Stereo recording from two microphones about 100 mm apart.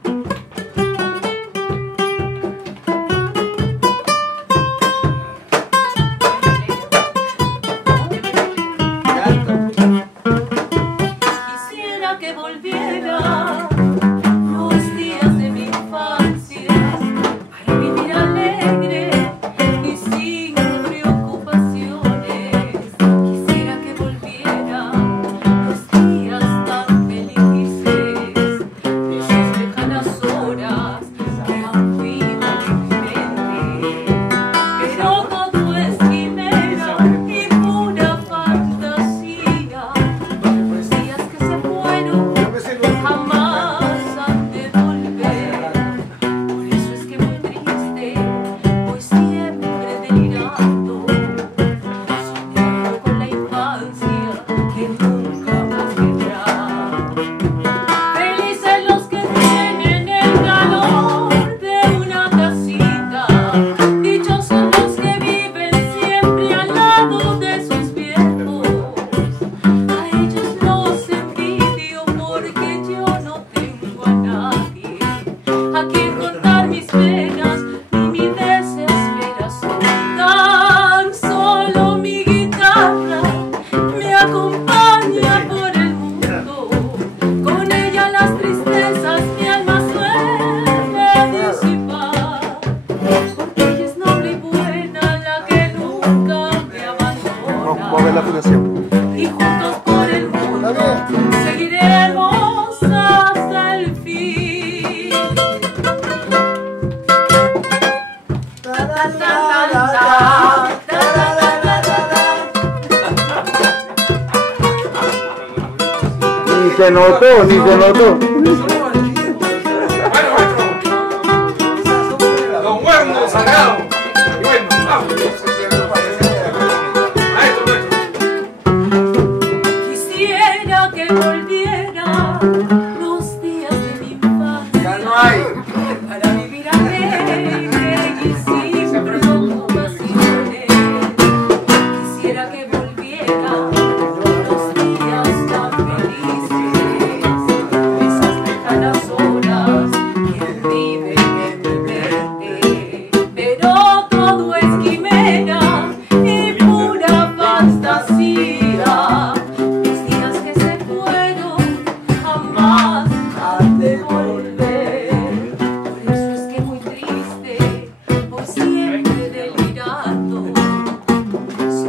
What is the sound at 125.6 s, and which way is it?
Music, 25° left (ahead or behind).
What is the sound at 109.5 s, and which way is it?
Music, 5° right (ahead or behind).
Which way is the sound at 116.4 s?
25° left (ahead or behind).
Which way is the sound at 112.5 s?
25° left (ahead or behind).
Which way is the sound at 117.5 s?
40° left (ahead or behind).